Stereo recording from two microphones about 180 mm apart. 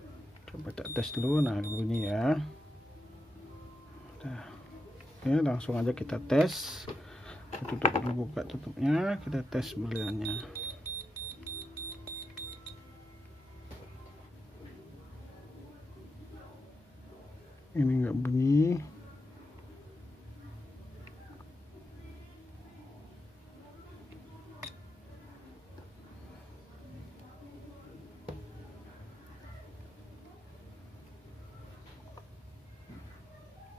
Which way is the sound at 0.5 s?
5° left (ahead or behind).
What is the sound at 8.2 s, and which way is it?
Speech, centre (ahead or behind).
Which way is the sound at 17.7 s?
10° left (ahead or behind).